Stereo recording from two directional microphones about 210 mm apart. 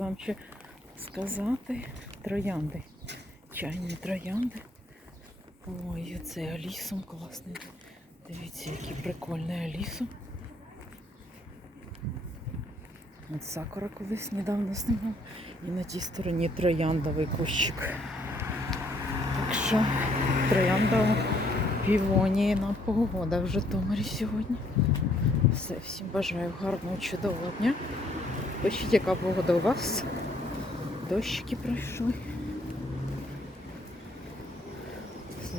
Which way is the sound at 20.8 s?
55° right (ahead or behind).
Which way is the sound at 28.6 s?
5° left (ahead or behind).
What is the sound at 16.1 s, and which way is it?
Speech, 30° right (ahead or behind).